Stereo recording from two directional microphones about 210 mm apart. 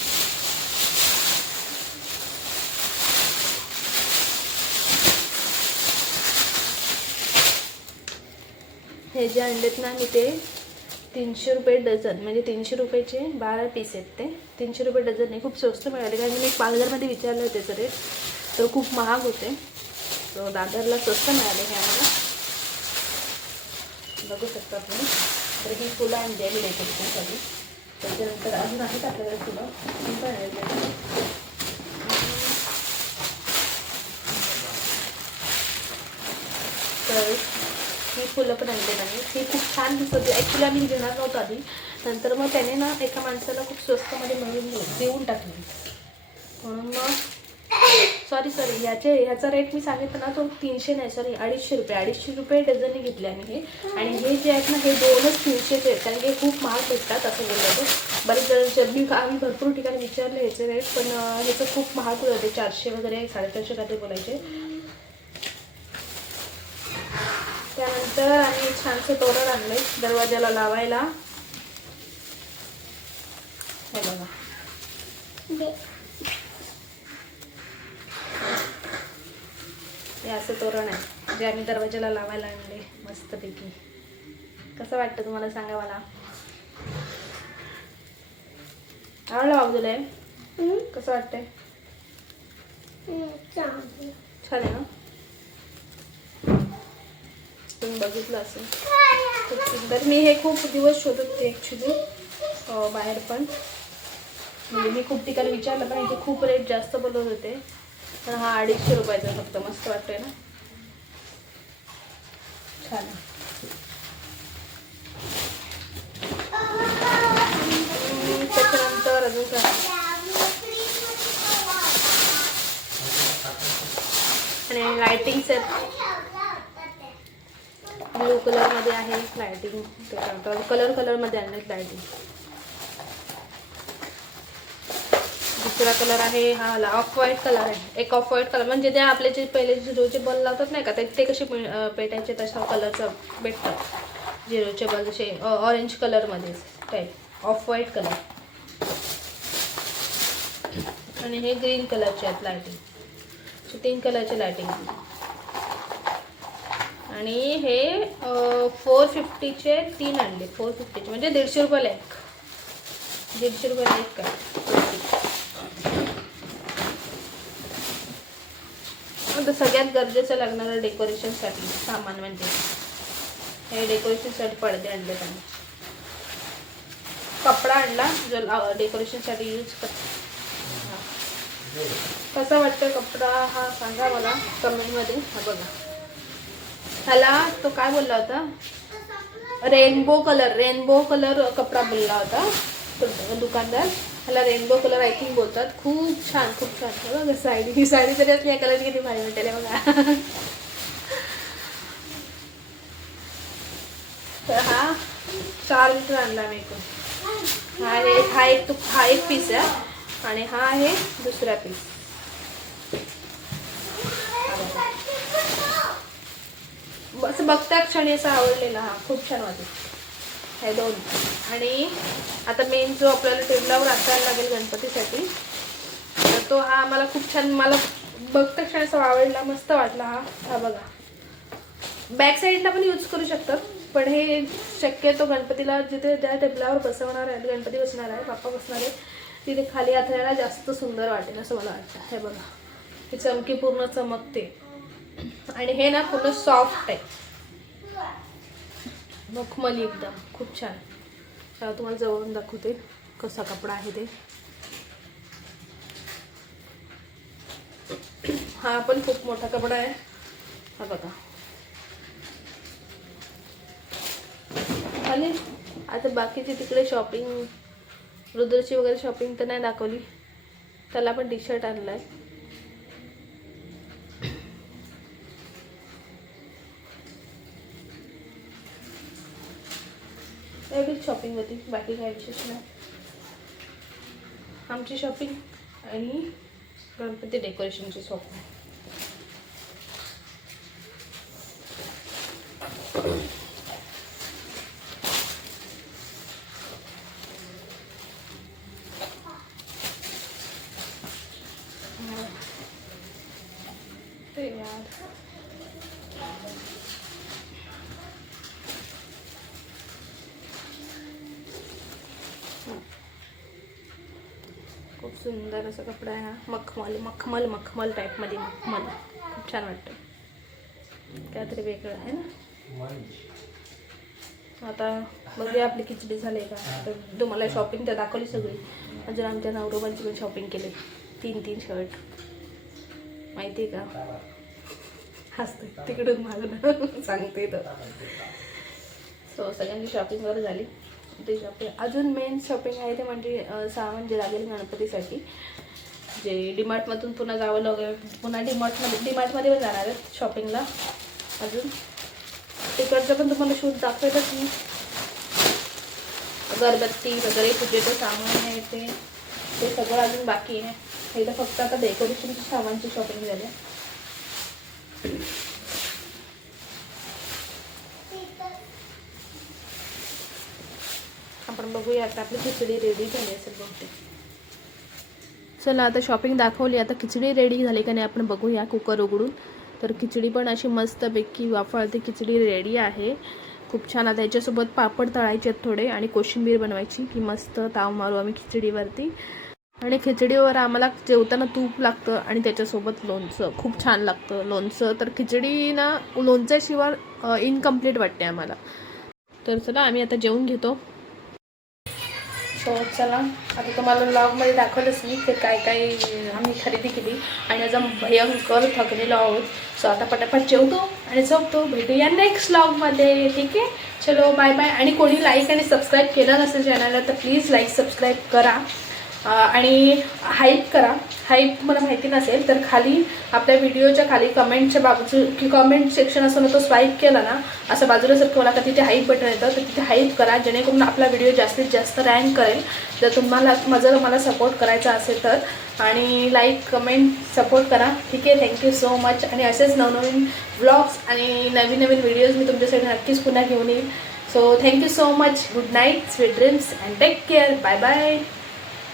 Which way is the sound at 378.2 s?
15° left (ahead or behind).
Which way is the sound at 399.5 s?
25° left (ahead or behind).